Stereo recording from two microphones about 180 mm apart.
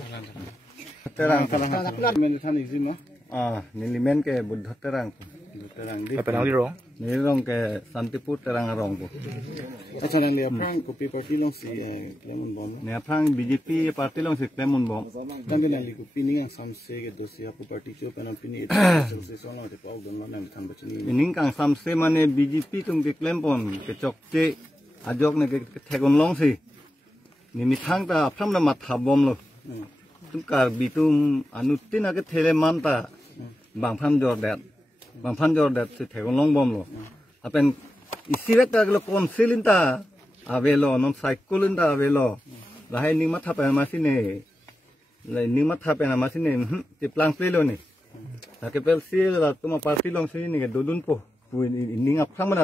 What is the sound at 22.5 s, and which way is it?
A man's voice, 20° left (ahead or behind).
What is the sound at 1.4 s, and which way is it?
Speech, 45° left (ahead or behind).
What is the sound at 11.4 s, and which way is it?
Speech, 40° left (ahead or behind).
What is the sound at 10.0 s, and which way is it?
Speech, 60° left (ahead or behind).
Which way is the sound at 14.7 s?
25° left (ahead or behind).